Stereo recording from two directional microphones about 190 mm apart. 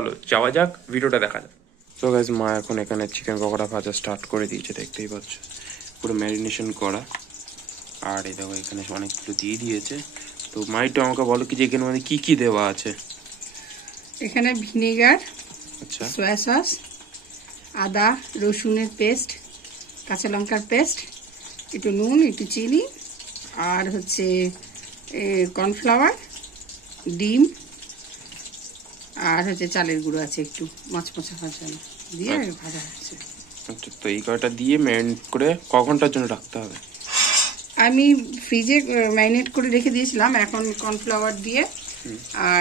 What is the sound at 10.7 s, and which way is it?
Speech, centre (ahead or behind).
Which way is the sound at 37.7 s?
50° left (ahead or behind).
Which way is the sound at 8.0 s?
5° right (ahead or behind).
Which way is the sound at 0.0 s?
5° left (ahead or behind).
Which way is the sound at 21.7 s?
55° left (ahead or behind).